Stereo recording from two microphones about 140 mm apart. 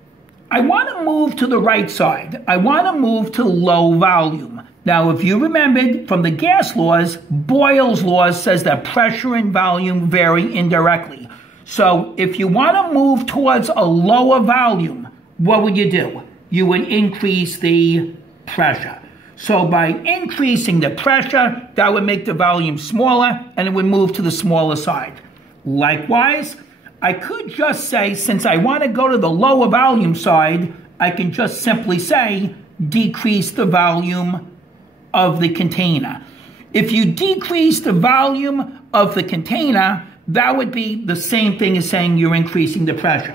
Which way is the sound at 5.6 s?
20° left (ahead or behind).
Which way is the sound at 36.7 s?
50° left (ahead or behind).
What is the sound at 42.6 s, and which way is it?
A woman's voice, 55° left (ahead or behind).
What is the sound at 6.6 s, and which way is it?
Speech, 45° left (ahead or behind).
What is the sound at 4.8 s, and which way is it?
Speech, 40° left (ahead or behind).